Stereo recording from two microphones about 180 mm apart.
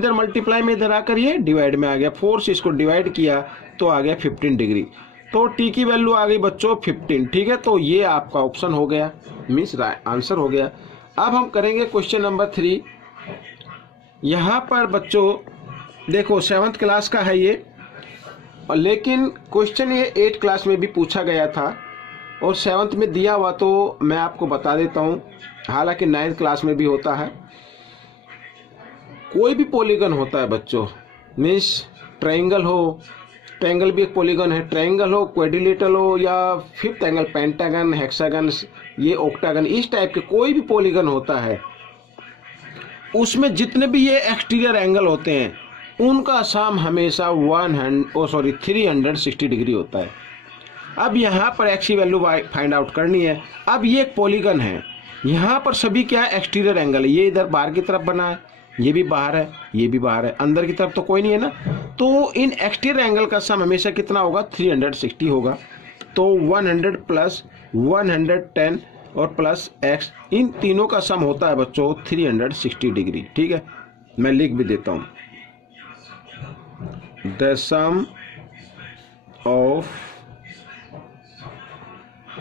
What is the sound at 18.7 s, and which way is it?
Speech, 25° right (ahead or behind).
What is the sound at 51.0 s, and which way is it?
Speech, 45° right (ahead or behind).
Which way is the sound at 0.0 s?
45° right (ahead or behind).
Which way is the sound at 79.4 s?
50° right (ahead or behind).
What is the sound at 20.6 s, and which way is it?
A man's voice, 20° right (ahead or behind).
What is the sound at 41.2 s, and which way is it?
Speech, 30° right (ahead or behind).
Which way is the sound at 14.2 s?
40° right (ahead or behind).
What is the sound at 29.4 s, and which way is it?
A man's voice, 25° right (ahead or behind).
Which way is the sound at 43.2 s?
50° right (ahead or behind).